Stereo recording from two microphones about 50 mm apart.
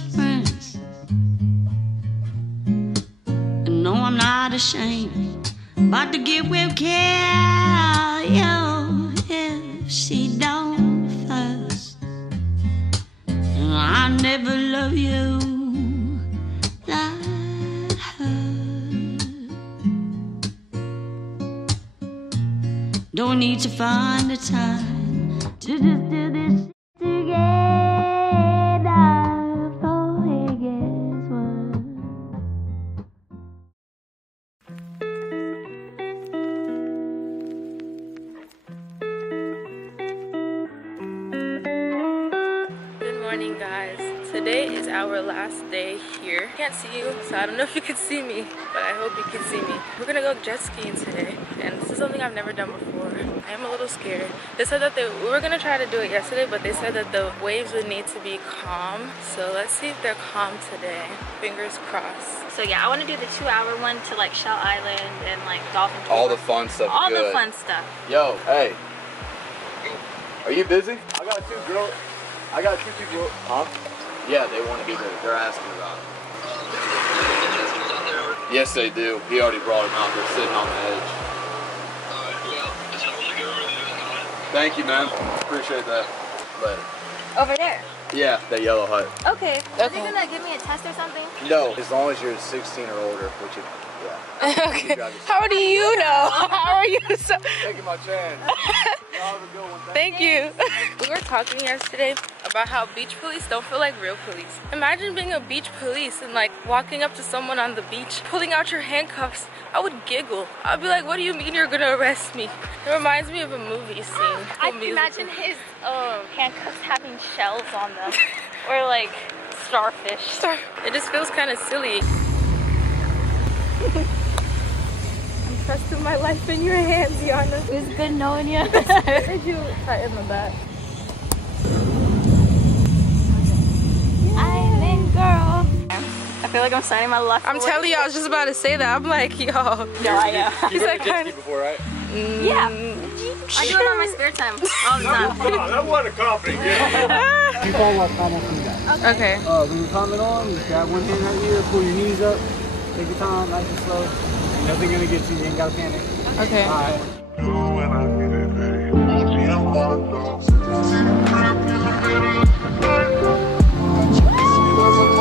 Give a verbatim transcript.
friends. And no, I'm not ashamed, but to get will kill you if she don't first. And I never love you like her. Don't need to find the time to just do this together before it gets worse. Good morning, guys. Today is our last day here. I can't see you, so I don't know if you can see me, but I hope you can see me. We're gonna go jet skiing today, and this is something I've never done before. I am a little scared. They said that they, we were gonna try to do it yesterday, but they said that the waves would need to be calm. So let's see if they're calm today. Fingers crossed. So yeah, I want to do the two hour one to like Shell Island and like Dolphin Tour. All the fun stuff. All good. the fun stuff. Yo, hey. Are you busy? I got two girls. I got two people. Huh? Yeah, they want to be there. They're asking about it. Yes, they do. He already brought them out. They're sitting on the edge. Thank you, man. Appreciate that. Later. Over there? Yeah, that yellow hut. Okay. okay. Are they gonna give me a test or something? No, as long as you're sixteen or older, which is, yeah. Okay. How do you know? How are you so? Taking my chance. Thank you. We were talking yesterday about how beach police don't feel like real police. Imagine being a beach police and like walking up to someone on the beach, pulling out your handcuffs. I would giggle. I'd be like, what do you mean you're gonna arrest me? It reminds me of a movie scene. I can imagine his um, handcuffs having shells on them. Or like starfish. Star it just feels kind of silly. I'm trusting my life in your hands, Yana. It was good knowing you. Did you tighten the back? Island girl. I feel like I'm signing my life. I'm telling you, I was just about to say that. I'm like, yo. No, I know. You've been to jet ski before, right? Mm, yeah. I do it on my spare time. All the time. That wasn't a compliment. Okay. Uh, when you're coming on, you grab one hand right here, pull your knees up, take your time, nice and slow. Ain't nothing gonna get you. You ain't gotta panic. Okay. All right.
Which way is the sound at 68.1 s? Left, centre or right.
Centre.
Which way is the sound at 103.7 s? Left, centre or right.
Centre.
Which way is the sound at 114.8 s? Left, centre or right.
Right.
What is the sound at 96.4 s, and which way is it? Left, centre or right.
Speech, right.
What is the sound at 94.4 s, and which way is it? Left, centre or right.
A woman's voice, centre.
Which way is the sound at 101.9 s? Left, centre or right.
Left.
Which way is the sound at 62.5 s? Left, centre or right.
Right.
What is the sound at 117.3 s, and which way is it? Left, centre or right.
Speech, right.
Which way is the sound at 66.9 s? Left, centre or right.
Right.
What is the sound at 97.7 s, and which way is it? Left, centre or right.
Speech, right.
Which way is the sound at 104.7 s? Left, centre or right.
Centre.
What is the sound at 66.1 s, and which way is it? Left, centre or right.
Speech, centre.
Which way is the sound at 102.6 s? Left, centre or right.
Centre.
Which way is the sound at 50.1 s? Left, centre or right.
Centre.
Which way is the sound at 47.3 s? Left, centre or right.
Centre.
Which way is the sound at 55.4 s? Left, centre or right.
Centre.